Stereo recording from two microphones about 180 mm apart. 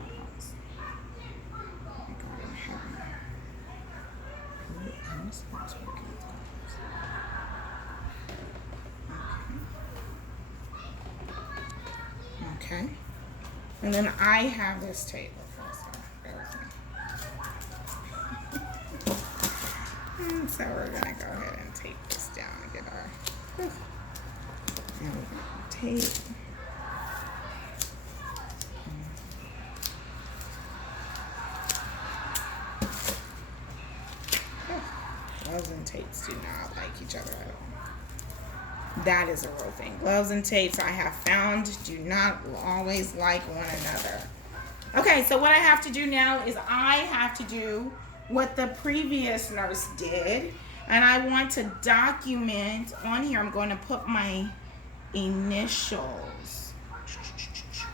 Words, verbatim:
My God in heaven. Who else wants working with goblins? Okay. Okay. And then I have this table. And so we're gonna go ahead and tape this down and get our, and we're gonna tape. Gloves and tapes do not like each other at all. That is a real thing. Gloves and tapes, I have found, do not always like one another. Okay, so what I have to do now is I have to do what the previous nurse did, and I want to document on here. I'm going to put my initials.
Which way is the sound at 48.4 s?
25° left (ahead or behind).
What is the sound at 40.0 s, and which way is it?
A woman's voice, 50° left (ahead or behind).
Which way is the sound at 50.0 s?
35° left (ahead or behind).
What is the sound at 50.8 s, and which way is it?
A woman's voice, 50° left (ahead or behind).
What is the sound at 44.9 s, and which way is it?
A woman's voice, 55° left (ahead or behind).